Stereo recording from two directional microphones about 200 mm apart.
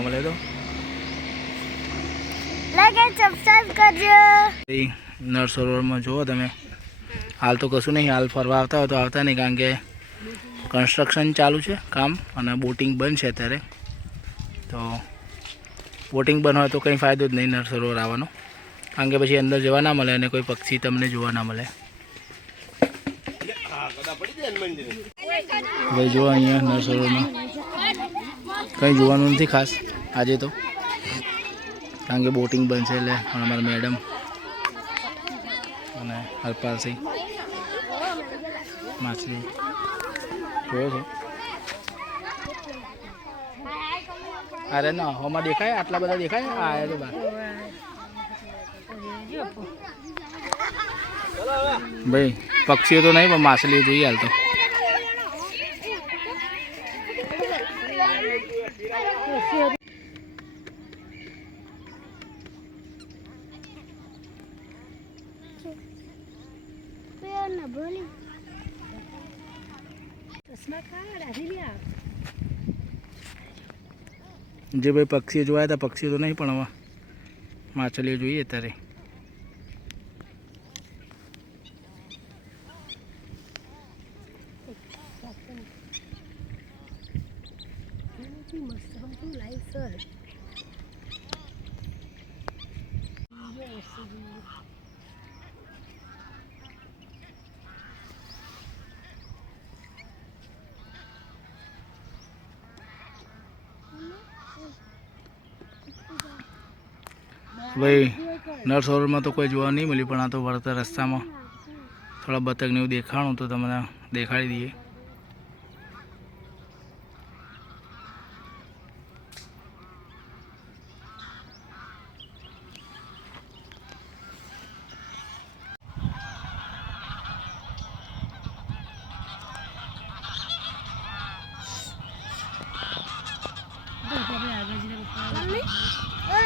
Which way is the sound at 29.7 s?
50° right (ahead or behind).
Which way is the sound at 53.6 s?
50° right (ahead or behind).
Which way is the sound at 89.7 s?
10° left (ahead or behind).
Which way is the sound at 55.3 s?
45° right (ahead or behind).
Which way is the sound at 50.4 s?
15° right (ahead or behind).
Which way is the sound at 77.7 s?
5° right (ahead or behind).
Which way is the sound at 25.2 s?
45° right (ahead or behind).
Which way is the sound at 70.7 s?
40° left (ahead or behind).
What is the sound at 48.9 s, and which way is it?
Speech, 5° right (ahead or behind).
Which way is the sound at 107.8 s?
Centre (ahead or behind).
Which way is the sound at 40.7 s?
5° left (ahead or behind).